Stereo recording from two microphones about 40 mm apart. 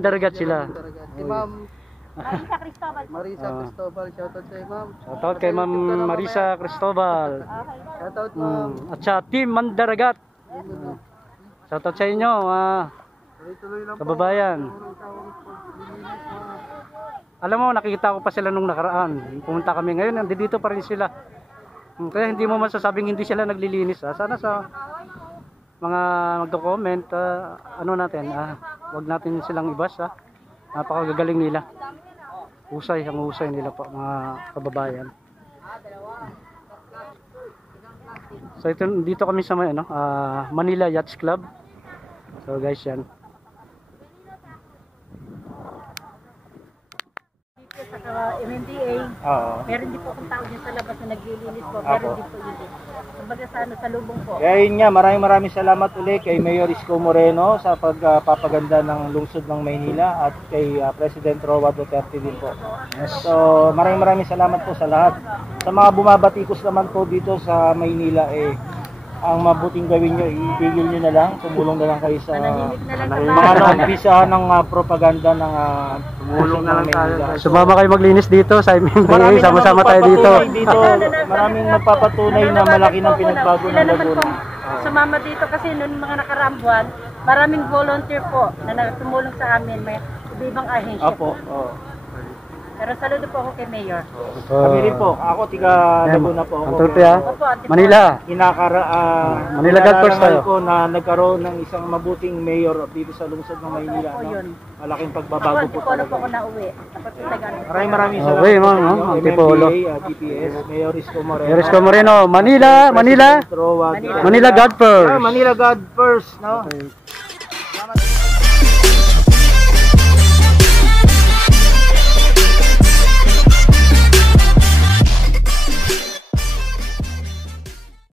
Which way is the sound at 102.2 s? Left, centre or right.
Left.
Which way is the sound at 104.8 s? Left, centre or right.
Left.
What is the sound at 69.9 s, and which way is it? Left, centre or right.
Speech, centre.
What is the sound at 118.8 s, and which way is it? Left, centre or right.
Music, centre.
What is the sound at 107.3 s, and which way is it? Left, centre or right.
Speech, centre.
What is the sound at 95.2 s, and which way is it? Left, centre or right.
Speech, centre.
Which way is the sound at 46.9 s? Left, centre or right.
Left.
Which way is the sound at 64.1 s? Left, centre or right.
Centre.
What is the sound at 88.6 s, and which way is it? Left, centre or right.
A man's voice, centre.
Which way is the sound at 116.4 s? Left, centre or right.
Centre.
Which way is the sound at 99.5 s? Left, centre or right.
Centre.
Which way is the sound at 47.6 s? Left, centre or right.
Centre.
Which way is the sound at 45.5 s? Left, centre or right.
Centre.